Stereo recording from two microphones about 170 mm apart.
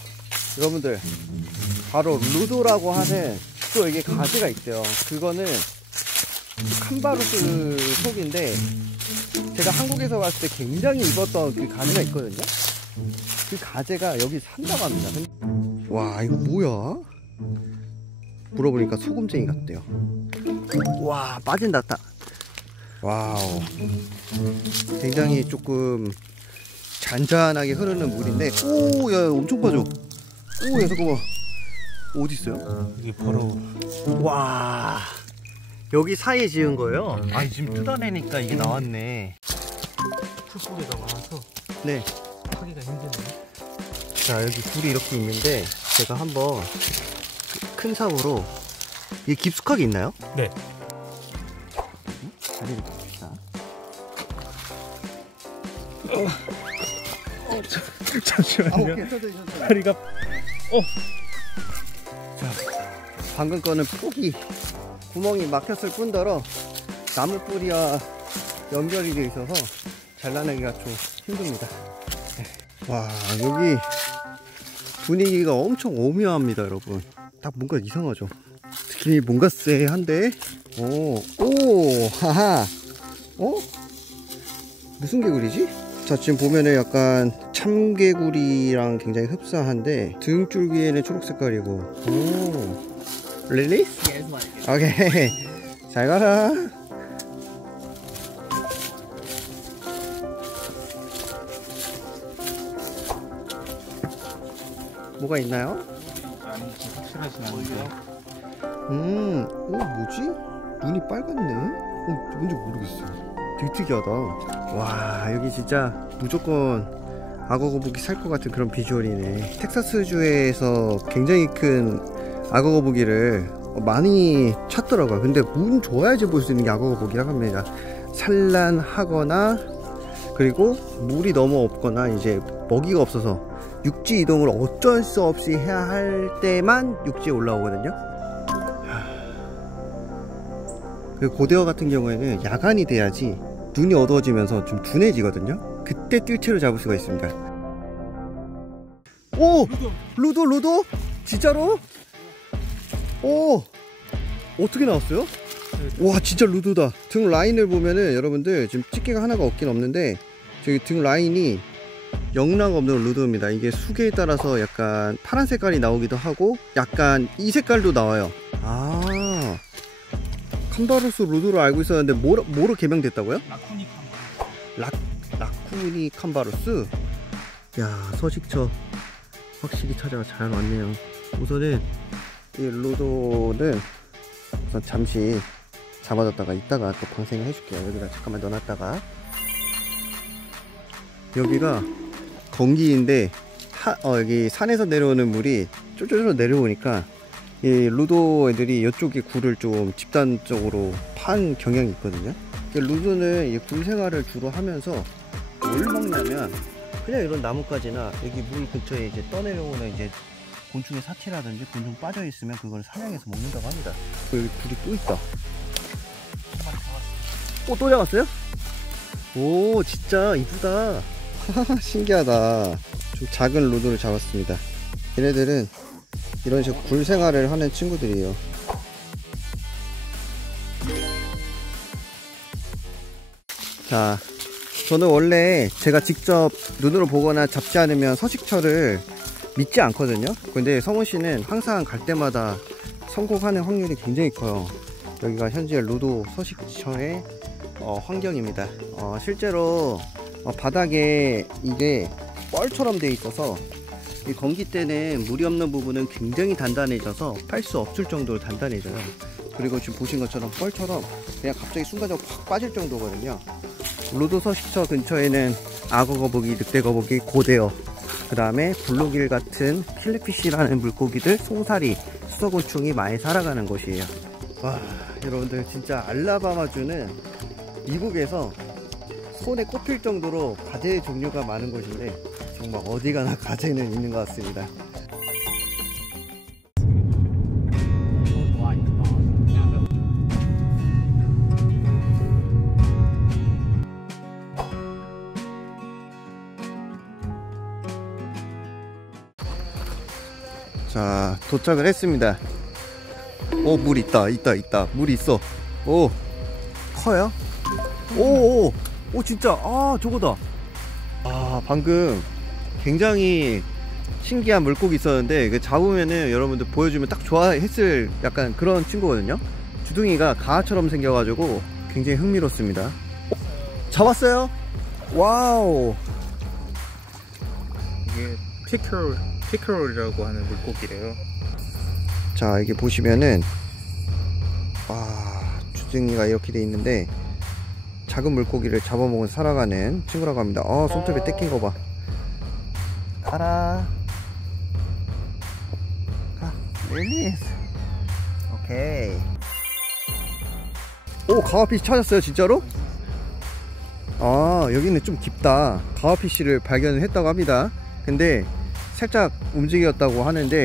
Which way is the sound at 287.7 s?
Centre (ahead or behind).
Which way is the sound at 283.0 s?
15° right (ahead or behind).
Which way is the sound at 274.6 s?
15° right (ahead or behind).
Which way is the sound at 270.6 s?
10° left (ahead or behind).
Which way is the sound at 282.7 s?
25° right (ahead or behind).